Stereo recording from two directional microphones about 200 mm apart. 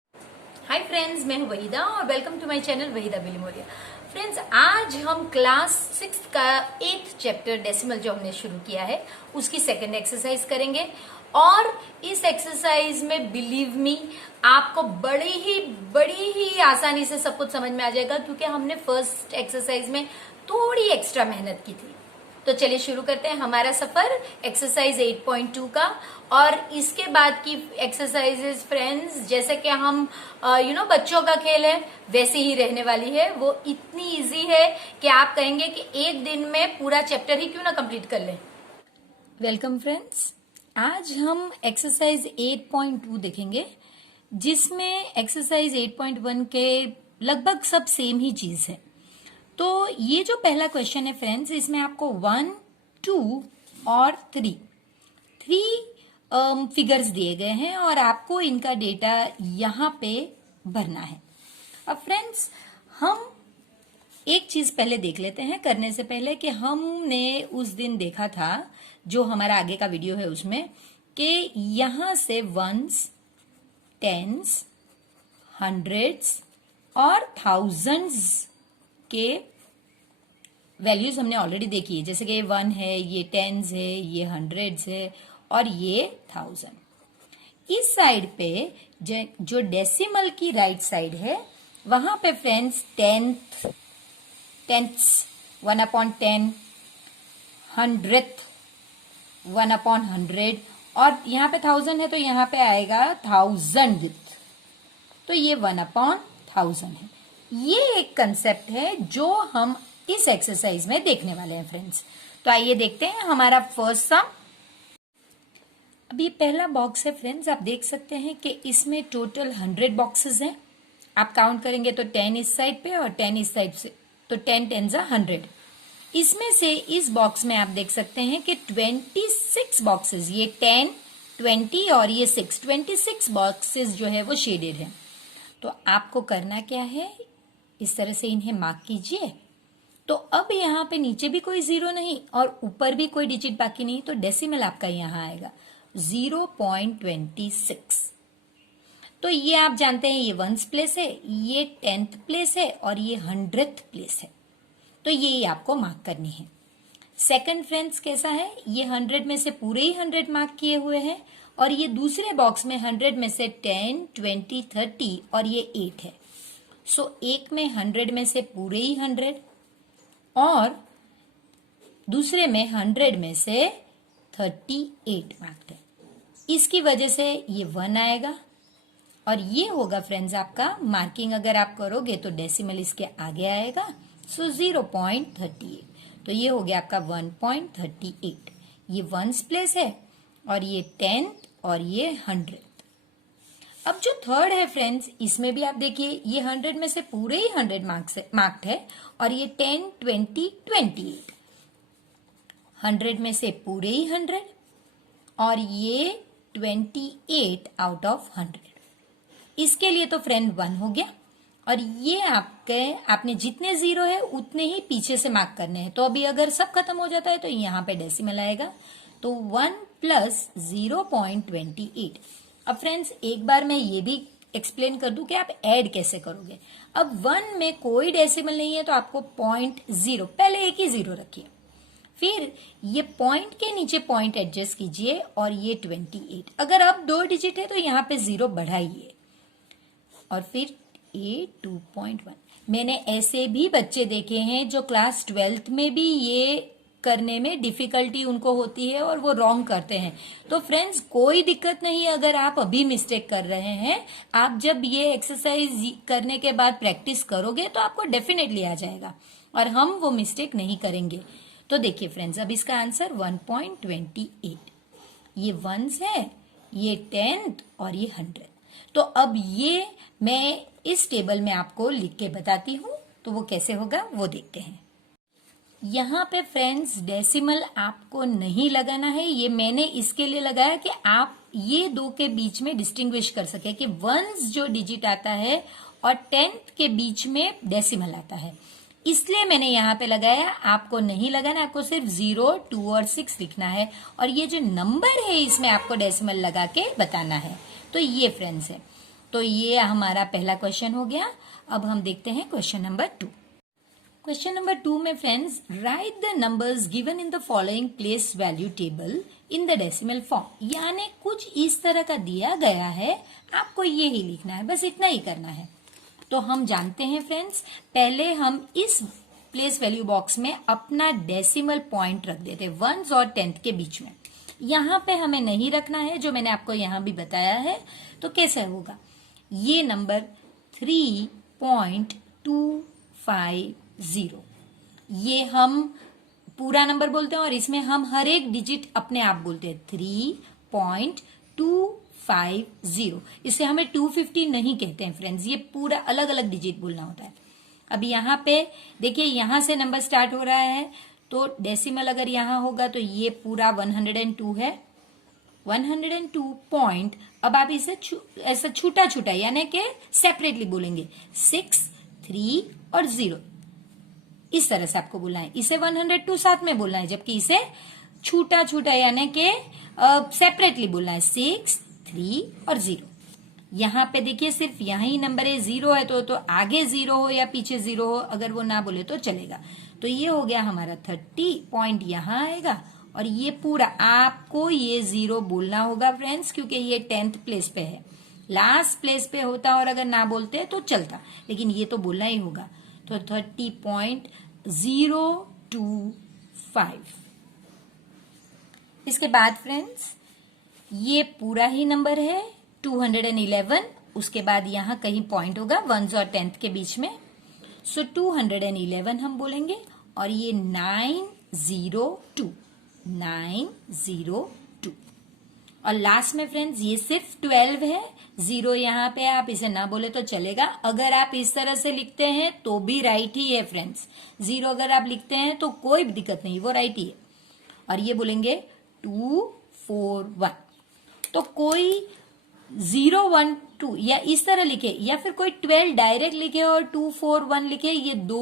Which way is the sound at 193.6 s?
30° left (ahead or behind).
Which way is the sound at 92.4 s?
25° left (ahead or behind).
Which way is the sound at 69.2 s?
30° left (ahead or behind).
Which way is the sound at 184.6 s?
30° left (ahead or behind).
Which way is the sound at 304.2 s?
25° left (ahead or behind).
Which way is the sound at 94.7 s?
25° left (ahead or behind).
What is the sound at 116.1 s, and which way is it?
A woman's voice, 30° left (ahead or behind).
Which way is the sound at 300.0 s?
25° left (ahead or behind).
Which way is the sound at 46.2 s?
25° left (ahead or behind).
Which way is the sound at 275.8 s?
25° left (ahead or behind).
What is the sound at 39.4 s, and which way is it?
A woman's voice, 20° left (ahead or behind).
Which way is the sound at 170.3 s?
30° left (ahead or behind).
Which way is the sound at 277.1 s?
25° left (ahead or behind).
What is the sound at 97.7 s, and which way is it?
A woman's voice, 25° left (ahead or behind).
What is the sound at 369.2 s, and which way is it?
A woman's voice, 25° left (ahead or behind).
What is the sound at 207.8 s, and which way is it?
A woman's voice, 25° left (ahead or behind).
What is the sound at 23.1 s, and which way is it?
A woman's voice, centre (ahead or behind).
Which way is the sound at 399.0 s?
15° left (ahead or behind).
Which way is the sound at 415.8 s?
30° left (ahead or behind).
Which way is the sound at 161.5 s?
30° left (ahead or behind).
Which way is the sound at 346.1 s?
25° left (ahead or behind).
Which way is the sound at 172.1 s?
30° left (ahead or behind).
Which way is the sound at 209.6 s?
30° left (ahead or behind).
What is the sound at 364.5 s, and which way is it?
A woman's voice, 25° left (ahead or behind).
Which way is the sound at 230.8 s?
25° left (ahead or behind).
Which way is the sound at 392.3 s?
30° left (ahead or behind).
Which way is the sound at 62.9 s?
20° left (ahead or behind).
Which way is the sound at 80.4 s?
25° left (ahead or behind).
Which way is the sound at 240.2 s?
30° left (ahead or behind).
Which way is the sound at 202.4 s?
25° left (ahead or behind).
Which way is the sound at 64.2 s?
30° left (ahead or behind).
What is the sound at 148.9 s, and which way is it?
A woman's voice, 30° left (ahead or behind).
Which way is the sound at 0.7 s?
Centre (ahead or behind).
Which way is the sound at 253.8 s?
30° left (ahead or behind).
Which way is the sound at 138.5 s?
25° left (ahead or behind).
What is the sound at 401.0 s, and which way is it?
Speech, 25° left (ahead or behind).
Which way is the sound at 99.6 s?
25° left (ahead or behind).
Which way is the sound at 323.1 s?
25° left (ahead or behind).